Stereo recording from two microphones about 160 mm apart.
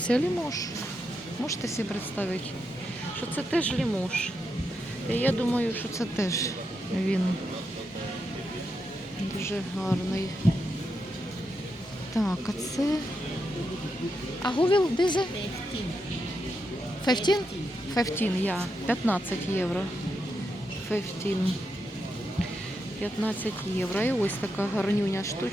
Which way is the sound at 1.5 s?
20° left (ahead or behind).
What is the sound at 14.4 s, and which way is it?
A woman's voice, 30° left (ahead or behind).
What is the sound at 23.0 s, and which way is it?
Speech, 10° left (ahead or behind).